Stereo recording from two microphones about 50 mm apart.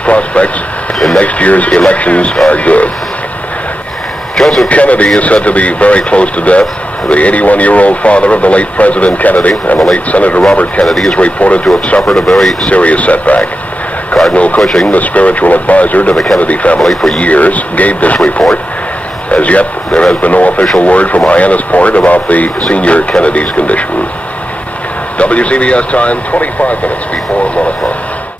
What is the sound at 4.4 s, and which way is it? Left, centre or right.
Speech, centre.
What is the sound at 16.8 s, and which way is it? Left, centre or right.
Speech, centre.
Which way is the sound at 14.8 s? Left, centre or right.
Left.